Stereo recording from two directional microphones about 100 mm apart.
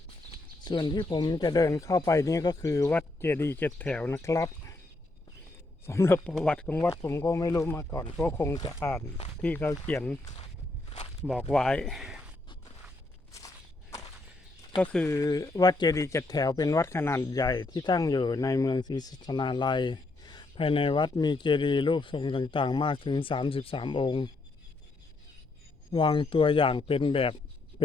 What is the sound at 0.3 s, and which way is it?
Speech, 45° left (ahead or behind).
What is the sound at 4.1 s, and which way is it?
Speech, 30° left (ahead or behind).